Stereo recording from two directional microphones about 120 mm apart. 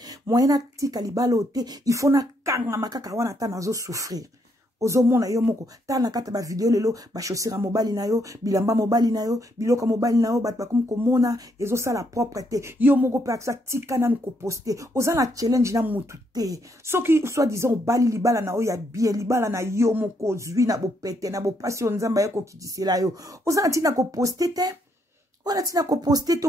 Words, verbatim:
moyen tika libala ote il faut na kanga makaka wana ta nazo souffrir ozo mona yo moko ta na kata ba vidéo lelo ba chaussure mobali na yo bilamba mobali na yo biloko mobali na yo bat ba comme komona ezo sala propreté yo moko pe aksa tika na ko poster oza na challenge na mutu te soki soit disant bali libala na yo ya bien libala na yo moko zwi na bo pete na bo passion nzamba yako kitisela yo oza na tina ko poster te wana tina ko poster to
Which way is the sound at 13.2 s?
25° right (ahead or behind).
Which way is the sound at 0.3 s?
30° right (ahead or behind).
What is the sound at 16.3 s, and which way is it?
Speech, 30° right (ahead or behind).